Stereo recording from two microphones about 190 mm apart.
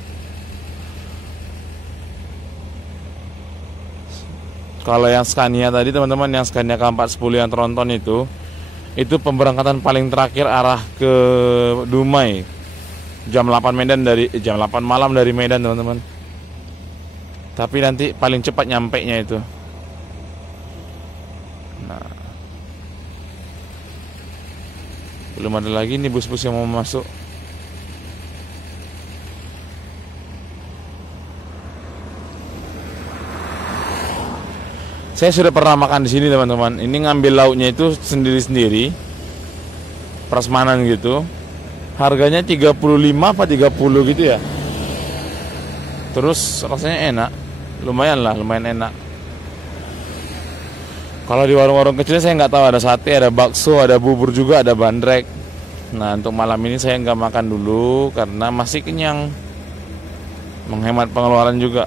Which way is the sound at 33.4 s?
65° left (ahead or behind).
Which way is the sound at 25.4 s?
10° right (ahead or behind).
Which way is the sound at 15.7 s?
30° right (ahead or behind).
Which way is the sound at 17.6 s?
15° right (ahead or behind).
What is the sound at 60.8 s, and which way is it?
A man's voice, 5° right (ahead or behind).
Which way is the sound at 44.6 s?
40° left (ahead or behind).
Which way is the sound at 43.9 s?
25° right (ahead or behind).